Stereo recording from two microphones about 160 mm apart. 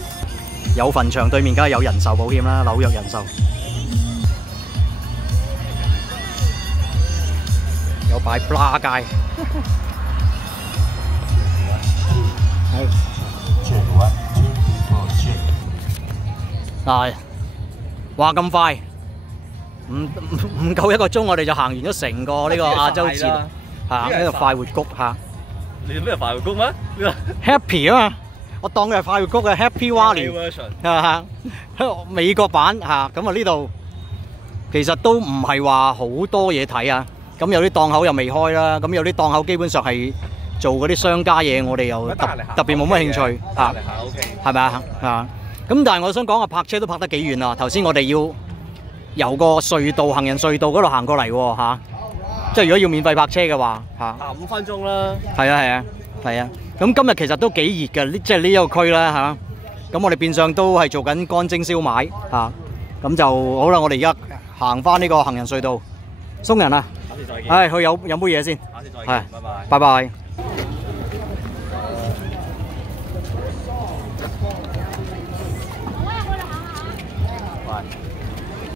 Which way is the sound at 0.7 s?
Centre (ahead or behind).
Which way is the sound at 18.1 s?
Centre (ahead or behind).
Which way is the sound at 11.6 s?
65° right (ahead or behind).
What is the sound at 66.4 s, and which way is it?
A man's voice, 20° left (ahead or behind).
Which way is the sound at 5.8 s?
70° right (ahead or behind).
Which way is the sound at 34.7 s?
5° right (ahead or behind).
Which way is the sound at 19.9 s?
10° right (ahead or behind).